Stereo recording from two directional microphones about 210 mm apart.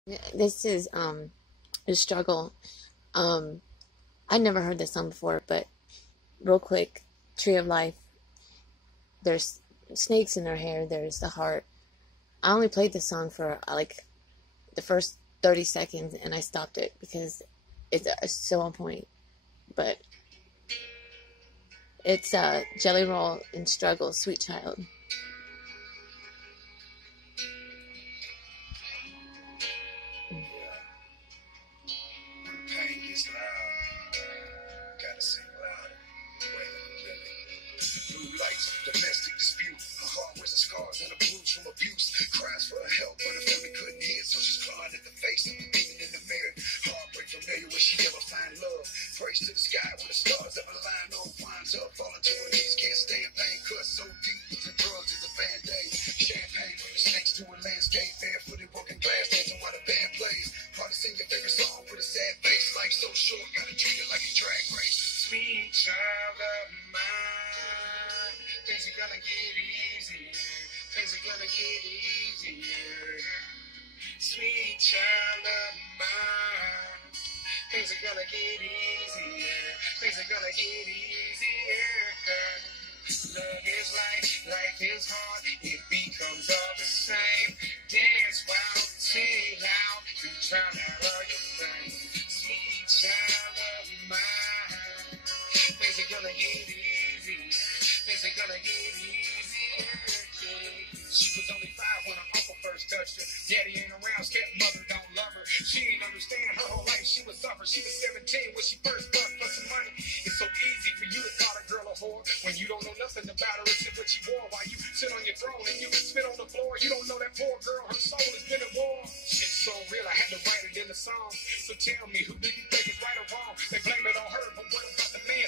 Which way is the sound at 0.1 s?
20° left (ahead or behind).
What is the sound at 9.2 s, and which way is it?
A woman's voice, 15° left (ahead or behind).